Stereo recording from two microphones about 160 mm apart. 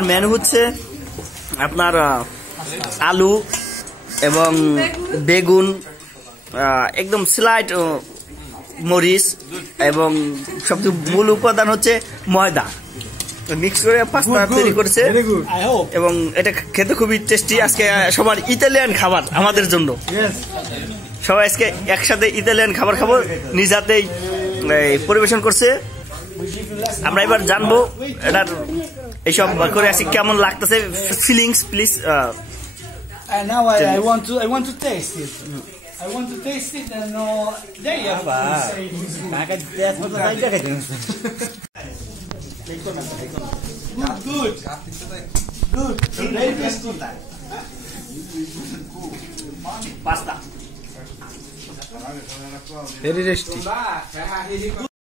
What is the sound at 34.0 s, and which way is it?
A man's voice, 5° left (ahead or behind).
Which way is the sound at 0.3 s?
15° left (ahead or behind).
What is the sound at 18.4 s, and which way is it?
A man's voice, centre (ahead or behind).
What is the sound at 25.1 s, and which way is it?
Speech, 15° left (ahead or behind).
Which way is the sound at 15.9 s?
Centre (ahead or behind).